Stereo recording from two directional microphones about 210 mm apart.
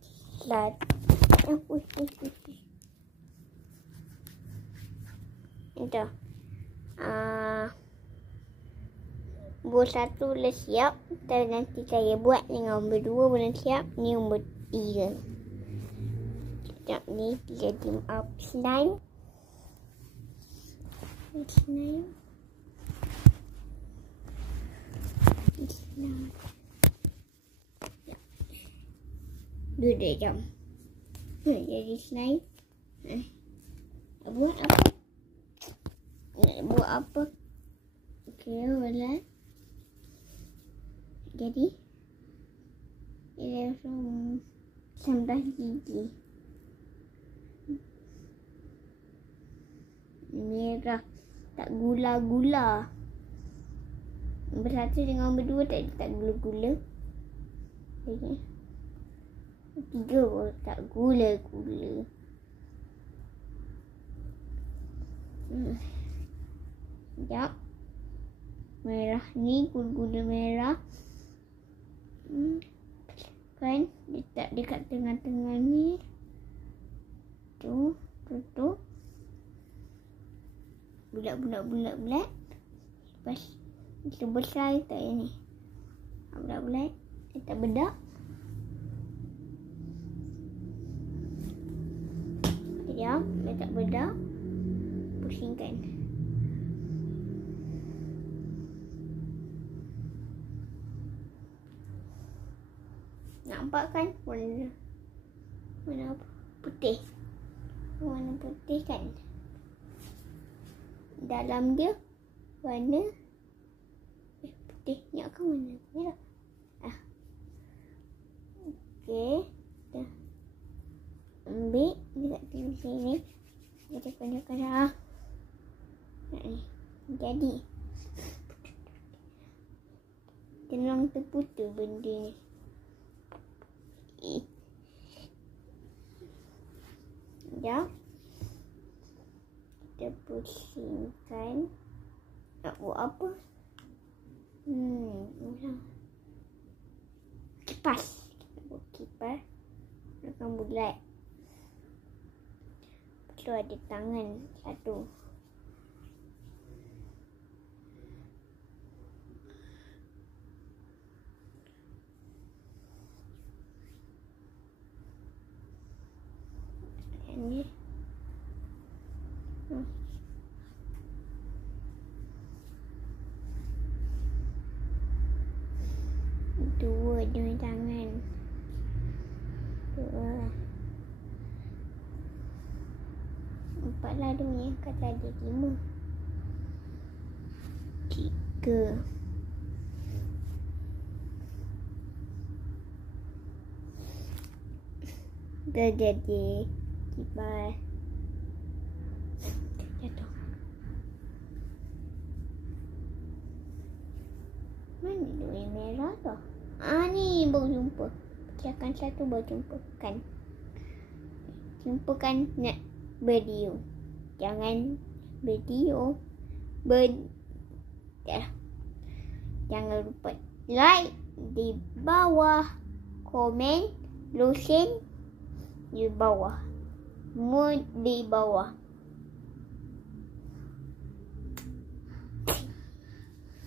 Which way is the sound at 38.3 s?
15° left (ahead or behind).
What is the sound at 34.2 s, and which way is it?
A child's voice, 30° left (ahead or behind).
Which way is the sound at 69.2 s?
15° left (ahead or behind).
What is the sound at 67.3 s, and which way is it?
A woman's voice, 15° left (ahead or behind).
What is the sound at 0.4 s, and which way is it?
Speech, 10° right (ahead or behind).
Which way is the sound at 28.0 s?
55° left (ahead or behind).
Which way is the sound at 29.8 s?
45° left (ahead or behind).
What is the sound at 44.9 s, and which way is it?
Speech, 15° left (ahead or behind).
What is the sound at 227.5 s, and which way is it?
A child's voice, 5° left (ahead or behind).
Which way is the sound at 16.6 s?
Centre (ahead or behind).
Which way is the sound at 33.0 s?
35° left (ahead or behind).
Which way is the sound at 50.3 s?
15° left (ahead or behind).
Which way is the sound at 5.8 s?
Centre (ahead or behind).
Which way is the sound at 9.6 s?
Centre (ahead or behind).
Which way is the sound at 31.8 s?
30° left (ahead or behind).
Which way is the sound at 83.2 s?
15° left (ahead or behind).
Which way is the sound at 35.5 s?
15° right (ahead or behind).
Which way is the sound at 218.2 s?
10° left (ahead or behind).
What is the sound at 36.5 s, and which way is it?
Speech, 20° left (ahead or behind).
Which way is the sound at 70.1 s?
15° left (ahead or behind).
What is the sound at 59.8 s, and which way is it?
A woman's voice, 10° left (ahead or behind).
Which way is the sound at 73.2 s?
15° left (ahead or behind).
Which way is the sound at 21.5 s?
55° left (ahead or behind).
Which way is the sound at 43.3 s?
15° left (ahead or behind).